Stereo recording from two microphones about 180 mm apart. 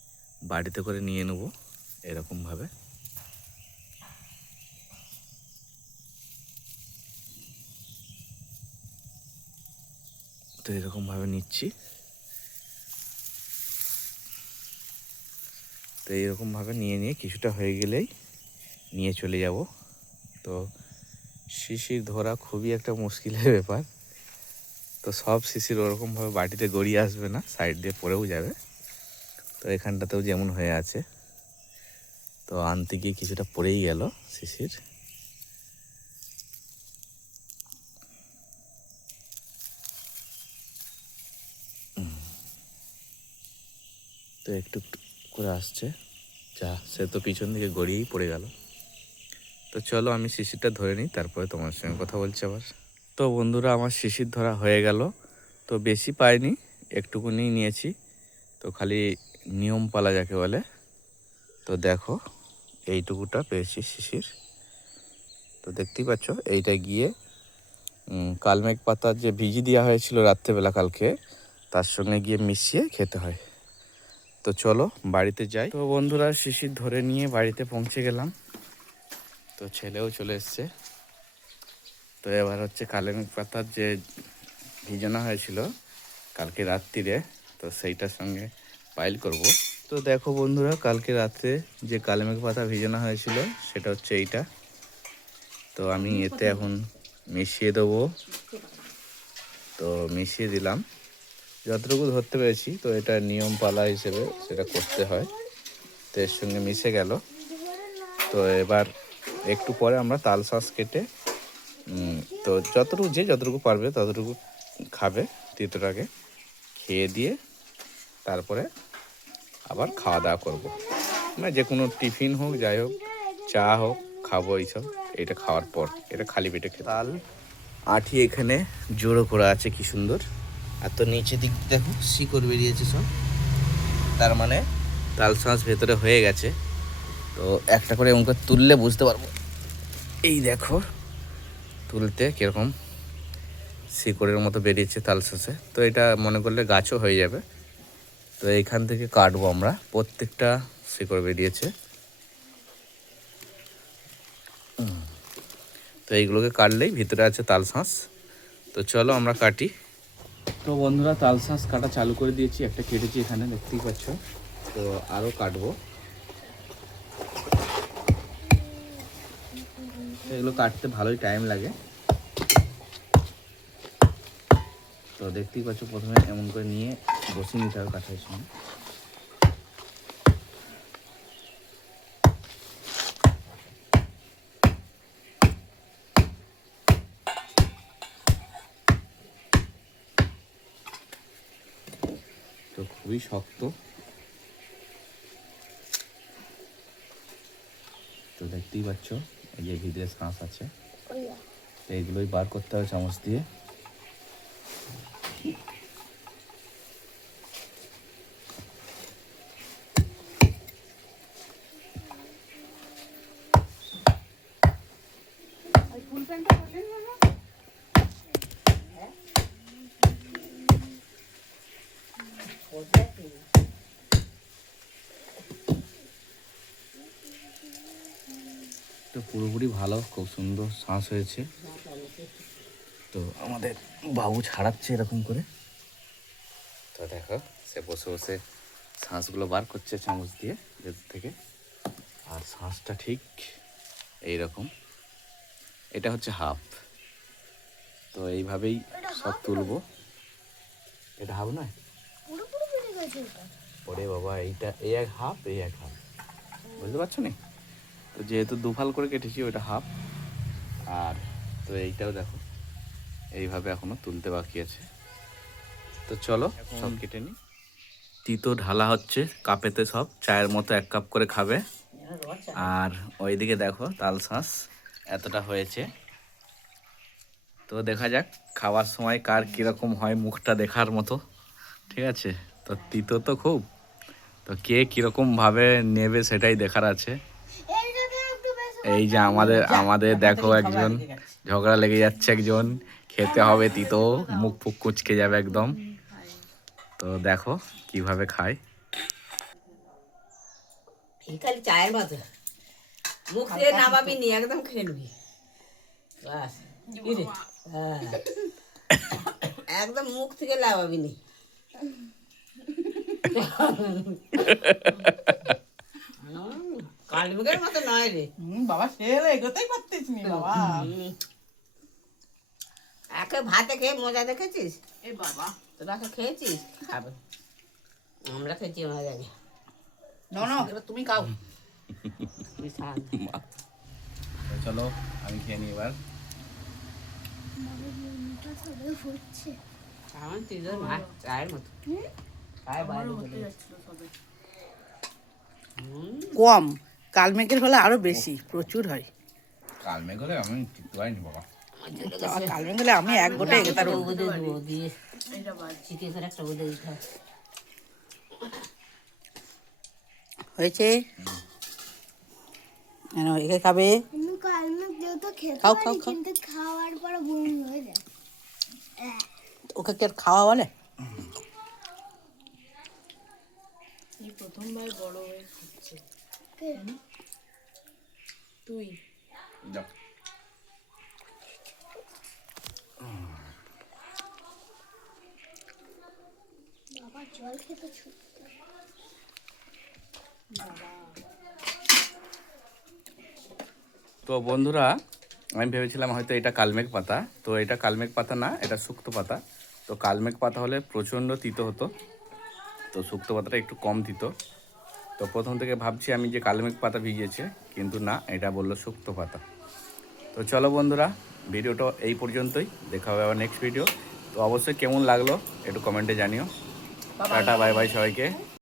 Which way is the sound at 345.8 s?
20° left (ahead or behind).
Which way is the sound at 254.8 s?
5° right (ahead or behind).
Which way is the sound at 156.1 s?
10° left (ahead or behind).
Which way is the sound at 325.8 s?
25° left (ahead or behind).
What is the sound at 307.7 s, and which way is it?
Speech, 25° left (ahead or behind).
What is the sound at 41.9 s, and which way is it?
Music, 25° left (ahead or behind).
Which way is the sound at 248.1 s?
Centre (ahead or behind).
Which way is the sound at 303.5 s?
30° left (ahead or behind).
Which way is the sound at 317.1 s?
30° left (ahead or behind).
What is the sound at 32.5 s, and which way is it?
Speech, 20° left (ahead or behind).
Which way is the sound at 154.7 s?
25° left (ahead or behind).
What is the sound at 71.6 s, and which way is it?
Speech, 15° left (ahead or behind).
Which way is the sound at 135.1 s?
10° left (ahead or behind).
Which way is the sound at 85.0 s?
15° left (ahead or behind).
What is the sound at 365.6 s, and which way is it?
A woman's voice, 20° left (ahead or behind).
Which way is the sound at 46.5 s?
30° left (ahead or behind).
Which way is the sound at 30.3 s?
15° left (ahead or behind).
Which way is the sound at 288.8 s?
5° left (ahead or behind).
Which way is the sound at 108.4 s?
10° left (ahead or behind).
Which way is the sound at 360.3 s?
15° left (ahead or behind).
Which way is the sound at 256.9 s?
10° left (ahead or behind).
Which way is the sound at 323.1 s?
20° left (ahead or behind).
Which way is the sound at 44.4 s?
25° left (ahead or behind).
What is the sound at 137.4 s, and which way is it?
Speech, 20° left (ahead or behind).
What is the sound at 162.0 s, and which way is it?
Speech, 35° right (ahead or behind).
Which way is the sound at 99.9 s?
15° left (ahead or behind).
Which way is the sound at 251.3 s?
15° left (ahead or behind).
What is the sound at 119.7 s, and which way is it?
Speech, 10° left (ahead or behind).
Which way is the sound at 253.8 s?
5° left (ahead or behind).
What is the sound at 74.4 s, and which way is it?
Cutlery, 15° left (ahead or behind).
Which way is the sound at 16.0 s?
10° left (ahead or behind).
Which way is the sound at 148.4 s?
15° left (ahead or behind).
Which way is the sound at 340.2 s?
Centre (ahead or behind).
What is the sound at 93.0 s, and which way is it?
Speech, 15° left (ahead or behind).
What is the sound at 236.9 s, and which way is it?
Speech, 10° left (ahead or behind).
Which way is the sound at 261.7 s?
Centre (ahead or behind).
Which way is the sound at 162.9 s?
20° left (ahead or behind).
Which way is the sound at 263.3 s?
5° left (ahead or behind).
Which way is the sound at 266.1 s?
5° left (ahead or behind).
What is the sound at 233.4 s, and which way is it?
Speech, 5° right (ahead or behind).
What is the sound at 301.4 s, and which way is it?
Speech, 35° left (ahead or behind).